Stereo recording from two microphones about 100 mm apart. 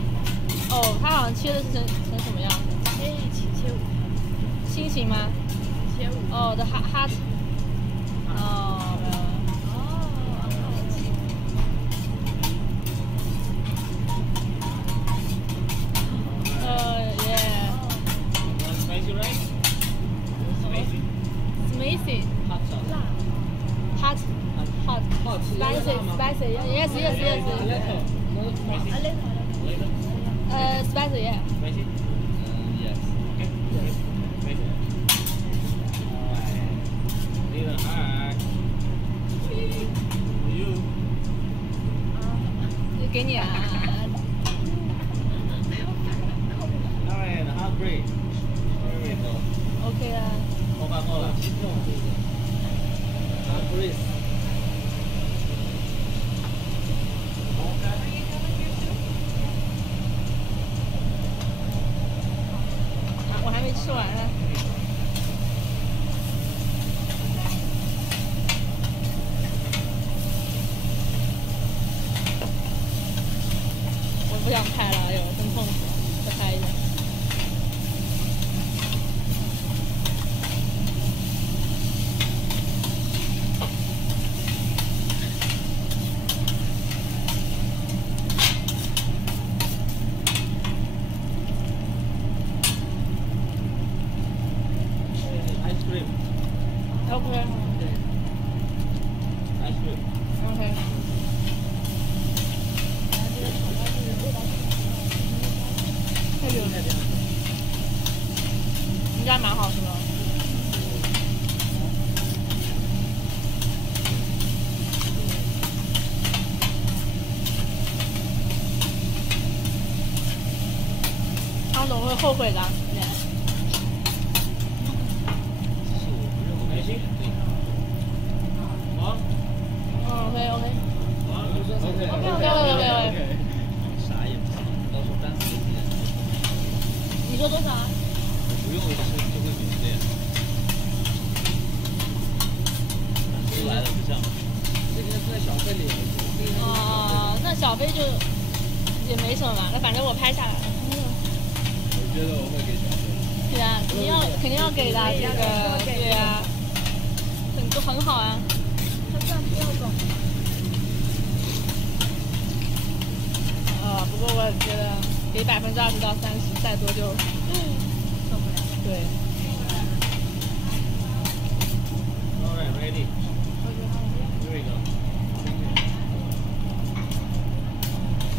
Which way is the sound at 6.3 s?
35° left (ahead or behind).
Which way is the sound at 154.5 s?
25° left (ahead or behind).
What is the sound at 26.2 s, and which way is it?
A woman's voice, 70° left (ahead or behind).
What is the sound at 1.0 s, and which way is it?
Music, 40° left (ahead or behind).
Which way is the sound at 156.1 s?
50° left (ahead or behind).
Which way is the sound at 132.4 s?
45° left (ahead or behind).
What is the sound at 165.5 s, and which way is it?
Speech, 40° left (ahead or behind).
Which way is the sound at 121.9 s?
30° left (ahead or behind).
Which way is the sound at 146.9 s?
65° left (ahead or behind).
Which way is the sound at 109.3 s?
40° left (ahead or behind).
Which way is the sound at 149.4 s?
50° left (ahead or behind).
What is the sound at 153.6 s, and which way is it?
Speech, 90° left.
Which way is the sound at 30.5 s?
55° left (ahead or behind).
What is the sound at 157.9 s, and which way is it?
Speech, 45° left (ahead or behind).